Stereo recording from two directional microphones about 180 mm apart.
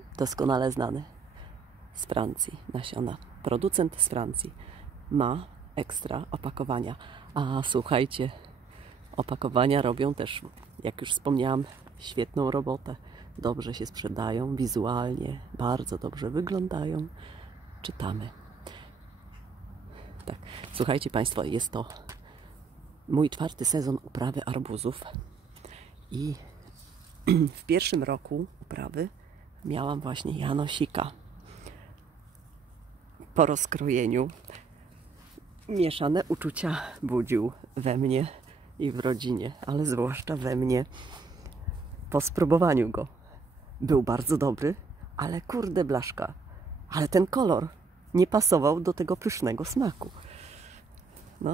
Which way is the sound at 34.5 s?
40° right (ahead or behind).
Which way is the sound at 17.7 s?
30° right (ahead or behind).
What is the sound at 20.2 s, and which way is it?
Speech, 30° right (ahead or behind).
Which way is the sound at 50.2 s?
35° right (ahead or behind).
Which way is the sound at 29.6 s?
30° right (ahead or behind).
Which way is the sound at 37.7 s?
35° right (ahead or behind).